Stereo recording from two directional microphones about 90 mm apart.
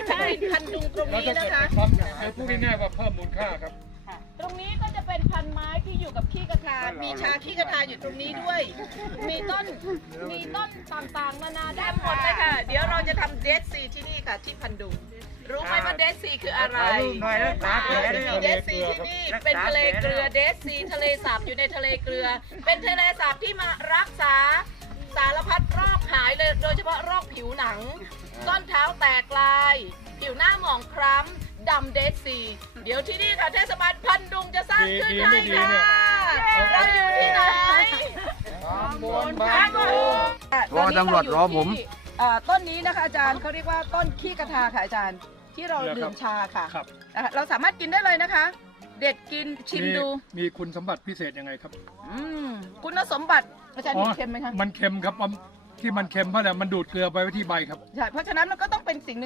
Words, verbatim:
ใช่พันธุ์ตรงนี้นะคะพูดง่ายๆว่าเพิ่มมูลค่าครับตรงนี้ก็จะเป็นพันไม้ที่อยู่กับขี้กระทามีชาขี้กระทาอยู่ตรงนี้ด้วยมีต้นมีต้นต่างๆนานาได้หมดเลยค่ะเดี๋ยวเราจะทำเดซซีที่นี่ค่ะที่พันดุงรู้ไหมว่าเดซซีคืออะไรเดซซีที่นี่เป็นทะเลเกลือเดซซีทะเลสาบอยู่ในทะเลเกลือเป็นทะเลสาบที่มารักษาสารพัดโรคหายเลยโดยเฉพาะโรคผิวหนังต้นเท้าแตกลายผิวหน้าหมองคล้ำดำเดซซีเดี๋ยวที่นี่ค่ะเทศบาลพันดุงจะสร้างขึ้นให้ค่ะเราอยู่ที่ไหนพันดุงรอตำรวจรอผมต้นนี้นะคะอาจารย์เขาเรียกว่าต้นขี้กระทาค่ะอาจารย์ที่เราดื่มชาค่ะเราสามารถกินได้เลยนะคะเด็ดกินชิมดูมีคุณสมบัติพิเศษยังไงครับคุณสมบัติอาจารย์เค็มไหมคะมันเค็มครับที่มันเค็มเพราะอะไรมันดูดเกลือไปไว้ที่ใบครับใช่เพราะฉะนั้นมันก็ต้องเป็นสิ่ง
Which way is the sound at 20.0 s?
45° left (ahead or behind).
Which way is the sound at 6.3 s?
45° left (ahead or behind).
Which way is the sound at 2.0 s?
40° left (ahead or behind).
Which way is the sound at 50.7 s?
45° left (ahead or behind).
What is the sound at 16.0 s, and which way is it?
Speech, 40° left (ahead or behind).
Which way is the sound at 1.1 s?
60° left (ahead or behind).